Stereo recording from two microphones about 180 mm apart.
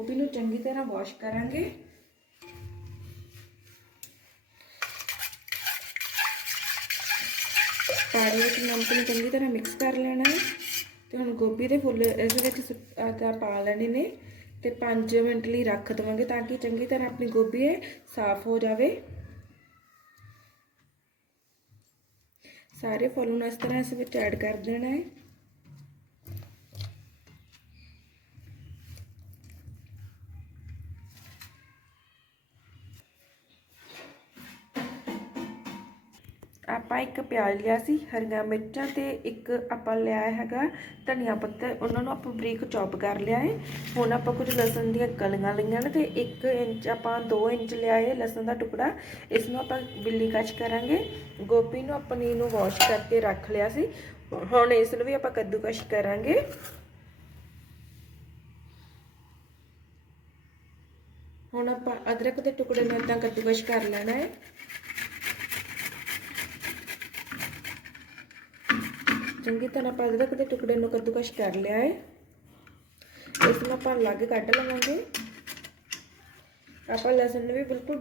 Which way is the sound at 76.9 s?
70° right (ahead or behind).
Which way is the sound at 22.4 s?
65° right (ahead or behind).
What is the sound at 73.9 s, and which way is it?
A woman's voice, 65° right (ahead or behind).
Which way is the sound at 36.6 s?
Centre (ahead or behind).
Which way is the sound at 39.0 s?
5° right (ahead or behind).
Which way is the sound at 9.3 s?
60° right (ahead or behind).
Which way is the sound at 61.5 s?
70° right (ahead or behind).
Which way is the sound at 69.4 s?
60° right (ahead or behind).